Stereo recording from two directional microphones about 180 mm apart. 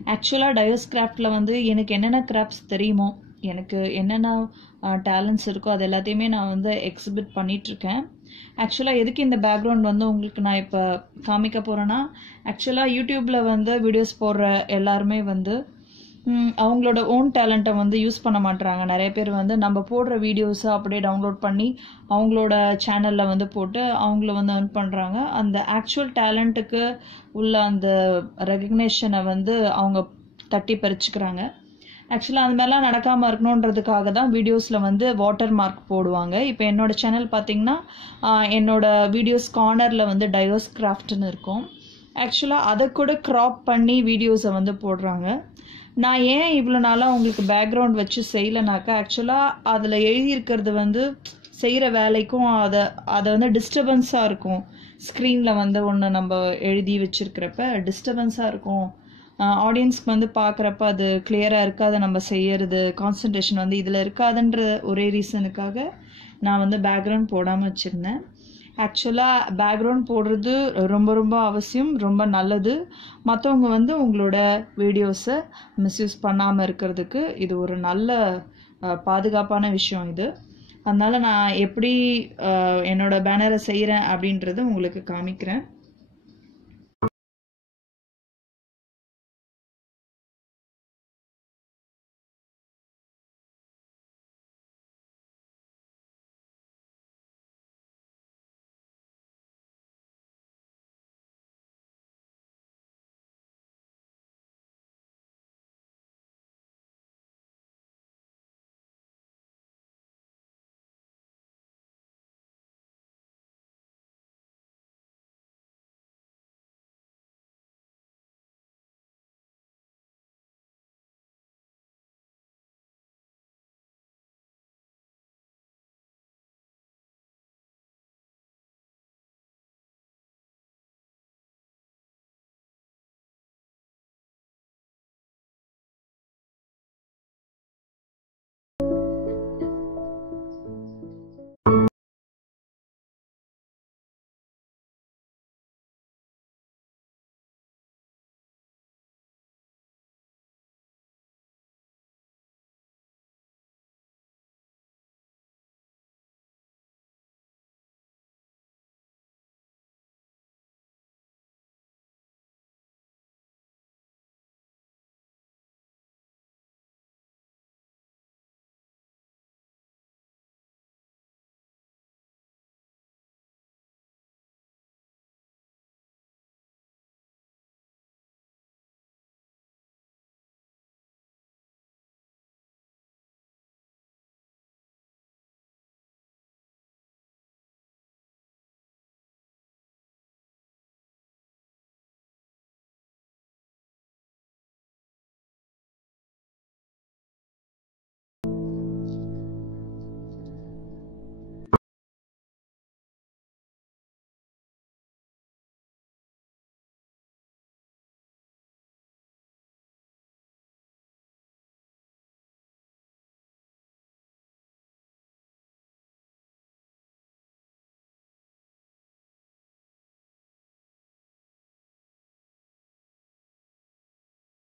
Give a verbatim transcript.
ஆக்சுவலாக டயோஸ் கிராஃப்டில் வந்து எனக்கு என்னென்ன கிராஃப்ட்ஸ் தெரியுமோ, எனக்கு என்னென்ன டேலண்ட்ஸ் இருக்கோ அது எல்லாத்தையுமே நான் வந்து எக்ஸிபிட் பண்ணிகிட்ருக்கேன். ஆக்சுவலாக எதுக்கு இந்த பேக்ரவுண்ட் வந்து உங்களுக்கு நான் இப்போ காமிக்க போகிறேன்னா, ஆக்சுவலாக யூடியூப்பில் வந்து வீடியோஸ் போடுற எல்லாருமே வந்து அவங்களோட ஓன் டேலண்ட்டை வந்து யூஸ் பண்ண மாட்டுறாங்க. நிறைய பேர் வந்து நம்ம போடுற வீடியோஸை அப்படியே டவுன்லோட் பண்ணி அவங்களோட சேனலில் வந்து போட்டு அவங்கள வந்து earn பண்ணுறாங்க. அந்த ஆக்சுவல் டேலண்ட்டுக்கு உள்ள அந்த ரெகக்னேஷனை வந்து அவங்க தட்டி பறிச்சுக்கிறாங்க. ஆக்சுவலாக அந்த மாதிரிலாம் நடக்காமல் இருக்கணுன்றதுக்காக தான் வீடியோஸில் வந்து வாட்டர் மார்க் போடுவாங்க. இப்போ என்னோடய சேனல் பார்த்திங்கன்னா என்னோடய வீடியோஸ் கார்னரில் வந்து டயோஸ் கிராஃப்ட்னு இருக்கும். ஆக்சுவலாக அதை கூட க்ராப் பண்ணி வீடியோஸை வந்து போடுறாங்க. நான் ஏன் இவ்வளோ நாளாக உங்களுக்கு பேக்ரவுண்ட் வச்சு செய்யலைனாக்கா, ஆக்சுவலாக அதில் எழுதியிருக்கிறது வந்து செய்கிற வேலைக்கும் அதை அதை வந்து டிஸ்டர்பன்ஸாக இருக்கும். ஸ்க்ரீனில் வந்து ஒன்று நம்ம எழுதி வச்சுருக்கிறப்ப டிஸ்டர்பன்ஸாக இருக்கும். ஆடியன்ஸ்க்கு வந்து பார்க்குறப்ப அது கிளியராக இருக்காது, நம்ம செய்யறது கான்சன்ட்ரேஷன் வந்து இதில் இருக்காதுன்ற ஒரே ரீசனுக்காக நான் வந்து பேக்ரவுண்ட் போடாமல் வச்சுருந்தேன். ஆக்சுவலாக பேக்ரவுண்ட் போடுறது ரொம்ப ரொம்ப அவசியம், ரொம்ப நல்லது. மற்றவங்க வந்து உங்களோட வீடியோஸை மிஸ்யூஸ் பண்ணாமல் இருக்கிறதுக்கு இது ஒரு நல்ல பாதுகாப்பான விஷயம் இது. அதனால் நான் எப்படி என்னோடய பேனரை செய்கிறேன் அப்படின்றது உங்களுக்கு காமிக்கிறேன்.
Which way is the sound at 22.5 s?
40° right (ahead or behind).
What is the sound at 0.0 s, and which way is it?
A woman's voice, 35° right (ahead or behind).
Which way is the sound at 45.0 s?
35° right (ahead or behind).